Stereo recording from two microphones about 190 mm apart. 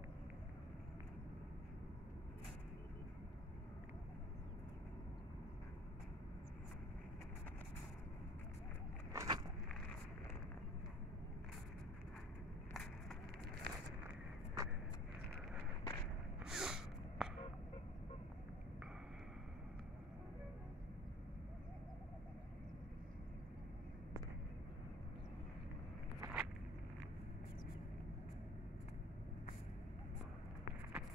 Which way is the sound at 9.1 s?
15° right (ahead or behind).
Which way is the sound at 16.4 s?
5° right (ahead or behind).